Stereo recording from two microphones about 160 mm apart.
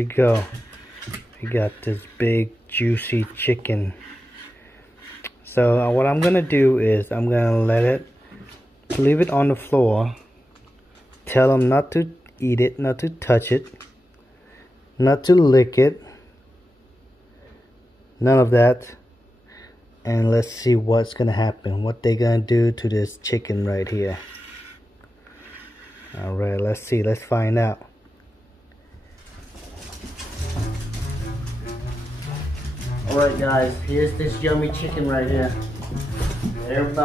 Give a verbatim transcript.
Here we go. We got this big juicy chicken. So uh, what I'm gonna do is I'm gonna let it, leave it on the floor. Tell them not to eat it, not to touch it, not to lick it, none of that. And let's see what's gonna happen, what they're gonna do to this chicken right here. All right, let's see, let's find out. All right, guys, here's this yummy chicken right here. Everybody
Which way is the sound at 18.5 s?
15° left (ahead or behind).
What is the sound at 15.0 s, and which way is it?
Speech, 20° left (ahead or behind).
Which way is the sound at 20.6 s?
25° left (ahead or behind).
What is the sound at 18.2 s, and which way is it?
Speech, 20° left (ahead or behind).